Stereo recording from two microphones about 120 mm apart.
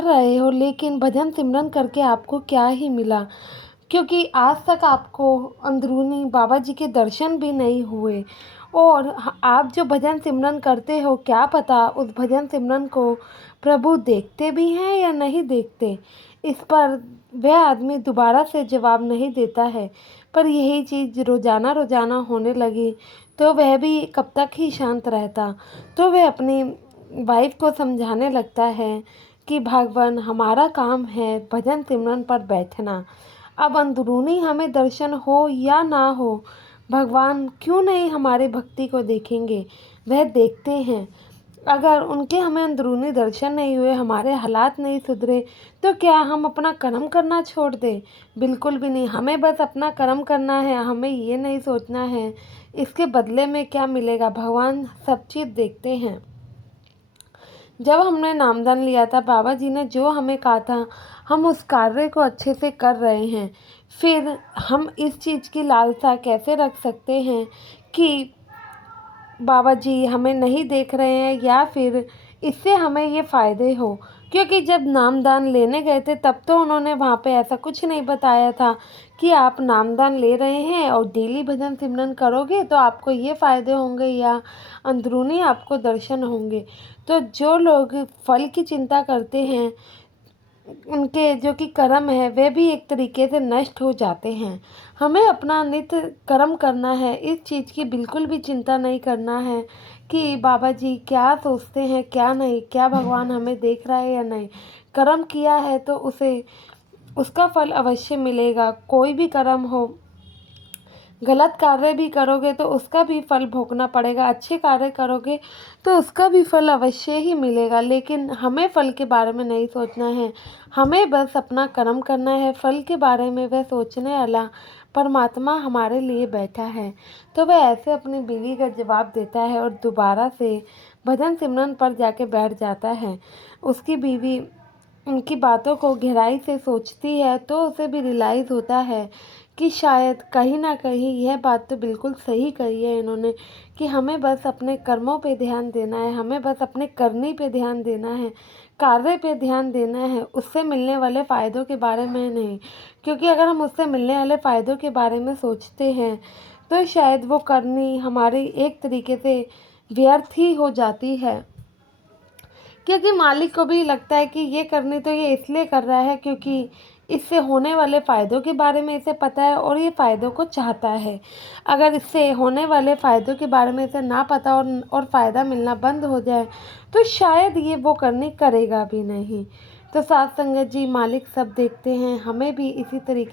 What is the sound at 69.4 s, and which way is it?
A woman's voice, 50° left (ahead or behind).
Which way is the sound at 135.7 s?
30° left (ahead or behind).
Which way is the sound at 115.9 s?
35° left (ahead or behind).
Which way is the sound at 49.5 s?
55° left (ahead or behind).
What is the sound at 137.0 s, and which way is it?
A woman's voice, 50° left (ahead or behind).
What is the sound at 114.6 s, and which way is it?
A woman's voice, 55° left (ahead or behind).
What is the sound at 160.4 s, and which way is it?
A woman's voice, 45° left (ahead or behind).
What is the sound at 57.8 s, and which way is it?
A woman's voice, 50° left (ahead or behind).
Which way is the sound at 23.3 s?
45° left (ahead or behind).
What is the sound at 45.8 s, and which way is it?
A woman's voice, 45° left (ahead or behind).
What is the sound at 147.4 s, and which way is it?
Speech, 60° left (ahead or behind).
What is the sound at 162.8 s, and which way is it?
A woman's voice, 35° left (ahead or behind).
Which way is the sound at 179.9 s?
45° left (ahead or behind).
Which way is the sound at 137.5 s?
45° left (ahead or behind).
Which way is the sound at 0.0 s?
40° left (ahead or behind).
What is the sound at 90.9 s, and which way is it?
A woman's voice, 45° left (ahead or behind).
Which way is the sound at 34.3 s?
50° left (ahead or behind).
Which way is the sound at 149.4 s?
30° left (ahead or behind).